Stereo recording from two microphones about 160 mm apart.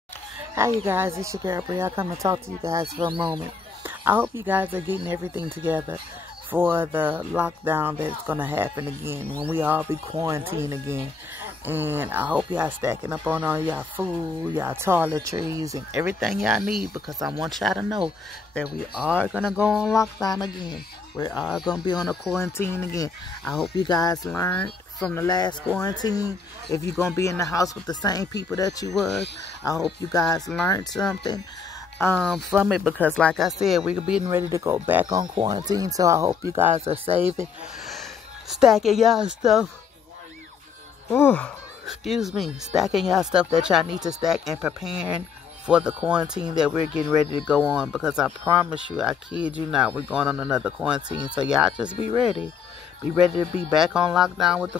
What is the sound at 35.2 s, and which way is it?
Speech, 30° right (ahead or behind).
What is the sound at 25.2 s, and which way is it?
Speech, 25° left (ahead or behind).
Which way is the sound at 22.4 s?
15° left (ahead or behind).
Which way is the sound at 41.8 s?
Centre (ahead or behind).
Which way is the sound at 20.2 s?
25° left (ahead or behind).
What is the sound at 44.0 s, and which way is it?
Speech, 25° right (ahead or behind).